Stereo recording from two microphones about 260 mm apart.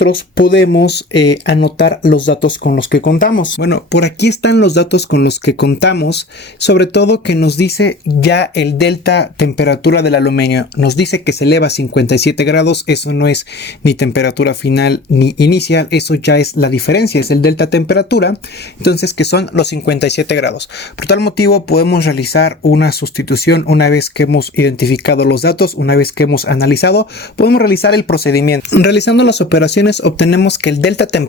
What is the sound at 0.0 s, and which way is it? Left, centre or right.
Speech, left.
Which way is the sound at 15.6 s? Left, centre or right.
Left.